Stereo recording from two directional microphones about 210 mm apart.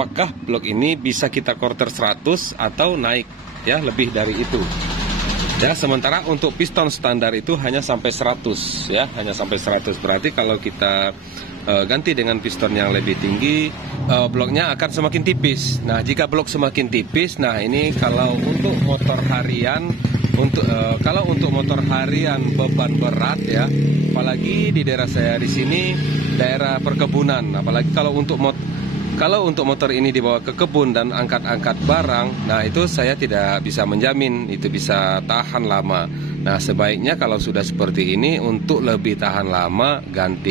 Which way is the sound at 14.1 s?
50° right (ahead or behind).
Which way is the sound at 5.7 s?
45° right (ahead or behind).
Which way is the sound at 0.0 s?
30° right (ahead or behind).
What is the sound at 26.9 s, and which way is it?
Speech, 50° right (ahead or behind).